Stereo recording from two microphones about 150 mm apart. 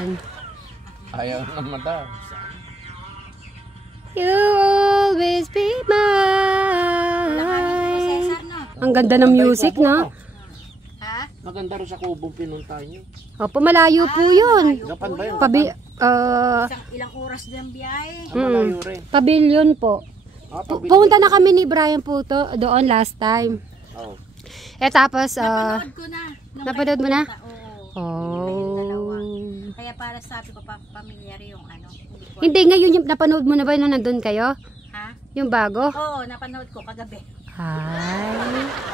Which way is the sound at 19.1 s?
40° right (ahead or behind).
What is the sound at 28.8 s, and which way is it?
Music, 15° left (ahead or behind).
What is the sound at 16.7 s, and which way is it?
A woman's voice, 60° left (ahead or behind).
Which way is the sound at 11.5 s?
55° right (ahead or behind).